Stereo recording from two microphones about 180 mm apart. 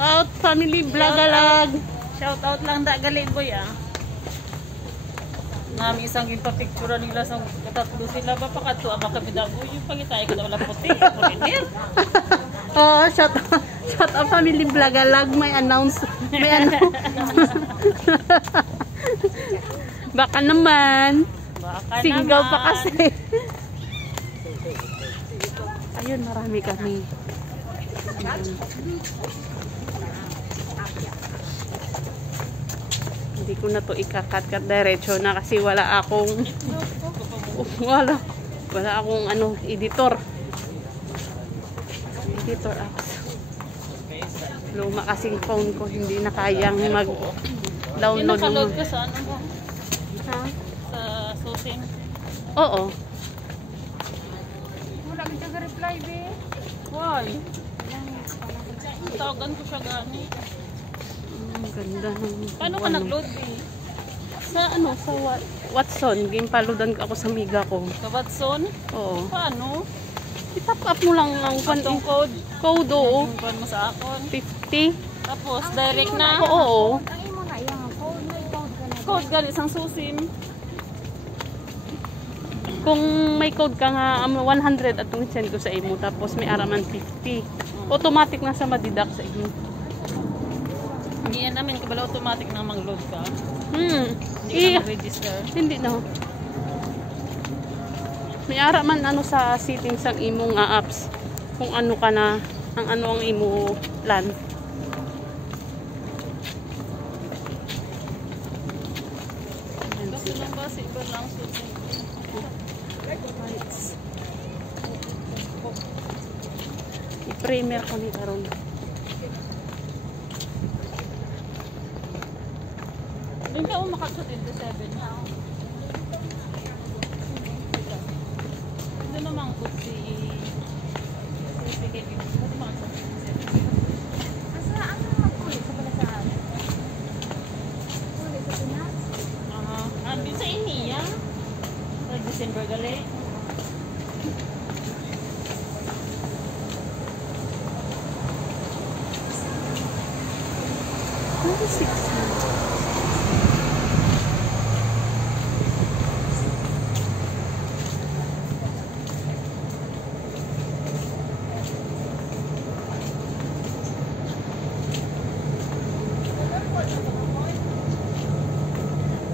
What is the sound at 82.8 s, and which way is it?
Speech, 5° left (ahead or behind).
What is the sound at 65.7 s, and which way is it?
Speech, centre (ahead or behind).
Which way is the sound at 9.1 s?
25° right (ahead or behind).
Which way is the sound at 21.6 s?
5° right (ahead or behind).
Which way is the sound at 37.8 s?
Centre (ahead or behind).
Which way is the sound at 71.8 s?
10° right (ahead or behind).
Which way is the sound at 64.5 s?
30° left (ahead or behind).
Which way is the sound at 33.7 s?
5° left (ahead or behind).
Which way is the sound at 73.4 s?
20° right (ahead or behind).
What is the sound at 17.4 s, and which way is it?
Speech, 15° left (ahead or behind).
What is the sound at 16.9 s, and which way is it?
Speech, centre (ahead or behind).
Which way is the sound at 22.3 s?
10° left (ahead or behind).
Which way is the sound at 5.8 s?
15° right (ahead or behind).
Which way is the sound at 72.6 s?
Centre (ahead or behind).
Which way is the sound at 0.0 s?
15° left (ahead or behind).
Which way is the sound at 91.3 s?
20° right (ahead or behind).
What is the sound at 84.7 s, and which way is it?
Speech, centre (ahead or behind).